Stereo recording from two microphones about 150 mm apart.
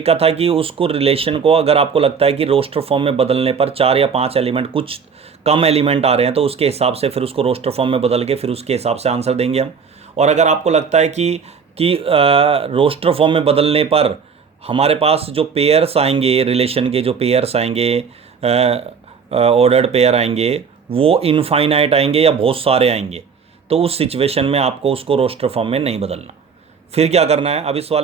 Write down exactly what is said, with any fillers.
का था कि उसको रिलेशन को अगर आपको लगता है कि रोस्टर फॉर्म में बदलने पर चार या पांच एलिमेंट कुछ कम एलिमेंट आ रहे हैं तो उसके हिसाब से फिर उसको रोस्टर फॉर्म में बदल के फिर उसके हिसाब से आंसर देंगे हम। और अगर आपको लगता है कि कि रोस्टर फॉर्म में बदलने पर हमारे पास जो पेयर्स आएंगे, रिलेशन के जो पेयर्स आएंगे, ऑर्डर्ड पेयर आएंगे, वो इनफाइनाइट आएंगे या बहुत सारे आएंगे, तो उस सिचुएशन में आपको उसको रोस्टर फॉर्म में नहीं बदलना। फिर क्या करना है, अब इस वाले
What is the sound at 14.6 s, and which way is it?
Speech, 40° right (ahead or behind).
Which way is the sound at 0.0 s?
40° right (ahead or behind).